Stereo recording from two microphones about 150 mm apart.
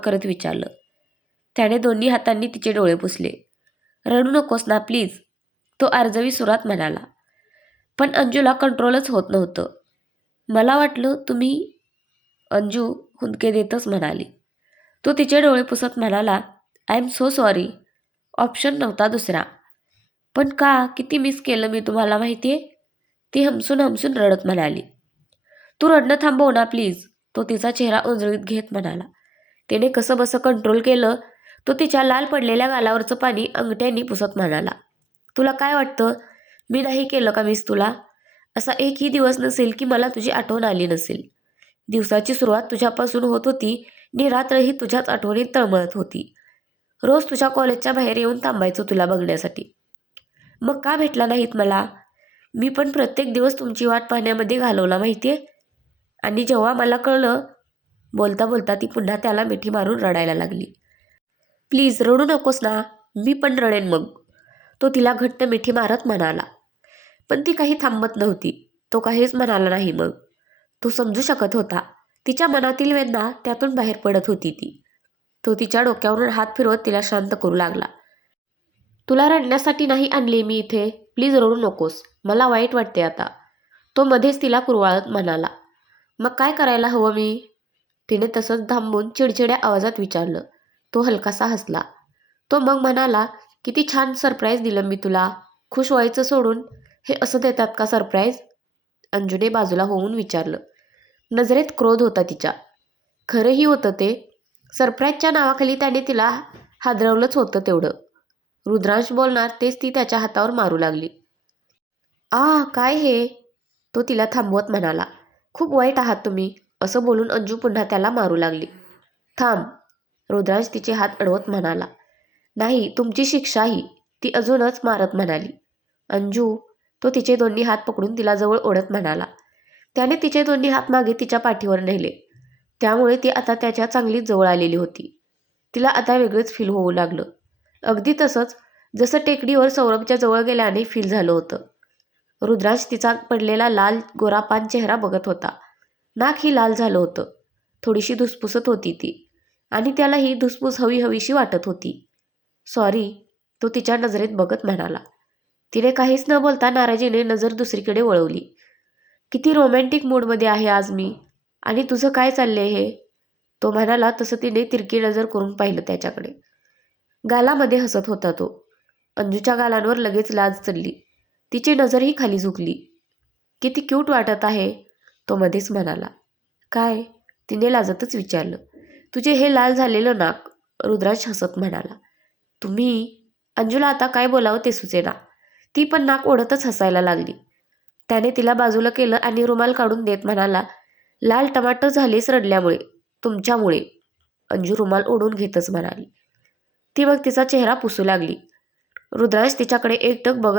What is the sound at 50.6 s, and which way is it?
A woman's voice, 15° right (ahead or behind).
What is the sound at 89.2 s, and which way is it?
A woman's voice, 30° right (ahead or behind).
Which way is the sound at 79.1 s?
25° right (ahead or behind).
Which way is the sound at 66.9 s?
20° right (ahead or behind).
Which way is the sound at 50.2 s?
20° right (ahead or behind).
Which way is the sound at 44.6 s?
15° right (ahead or behind).